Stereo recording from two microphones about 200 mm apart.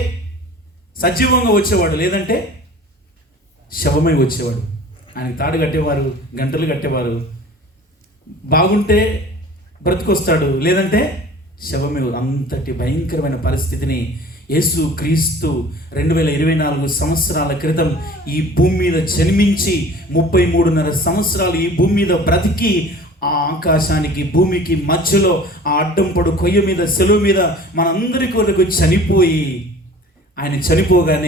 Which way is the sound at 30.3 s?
50° left (ahead or behind).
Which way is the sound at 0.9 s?
50° left (ahead or behind).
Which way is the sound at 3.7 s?
50° left (ahead or behind).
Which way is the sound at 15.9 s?
50° left (ahead or behind).